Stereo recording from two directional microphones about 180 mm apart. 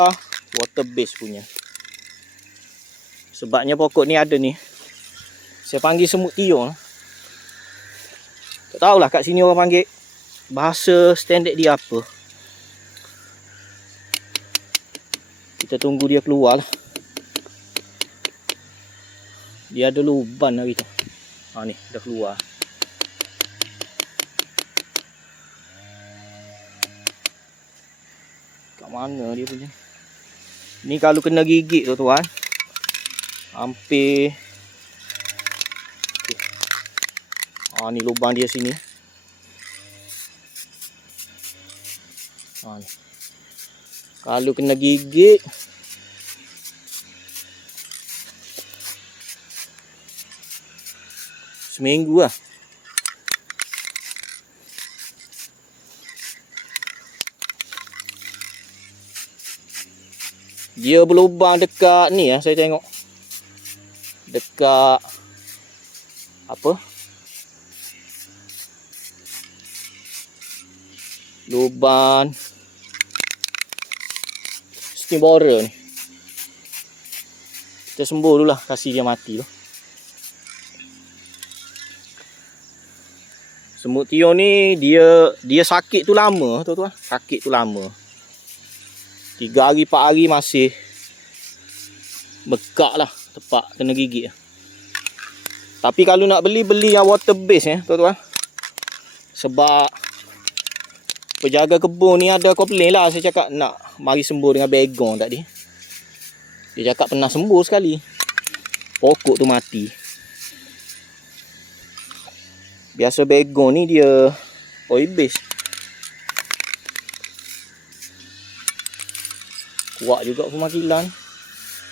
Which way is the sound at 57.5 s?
30° right (ahead or behind).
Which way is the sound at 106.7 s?
30° left (ahead or behind).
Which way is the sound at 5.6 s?
30° left (ahead or behind).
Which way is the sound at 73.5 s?
45° right (ahead or behind).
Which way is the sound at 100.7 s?
35° right (ahead or behind).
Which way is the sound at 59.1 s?
Centre (ahead or behind).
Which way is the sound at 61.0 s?
25° left (ahead or behind).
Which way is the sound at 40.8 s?
30° left (ahead or behind).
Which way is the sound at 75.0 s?
35° left (ahead or behind).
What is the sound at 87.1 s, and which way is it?
Speech, 10° left (ahead or behind).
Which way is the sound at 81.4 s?
30° right (ahead or behind).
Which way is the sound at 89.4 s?
20° left (ahead or behind).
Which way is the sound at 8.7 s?
5° left (ahead or behind).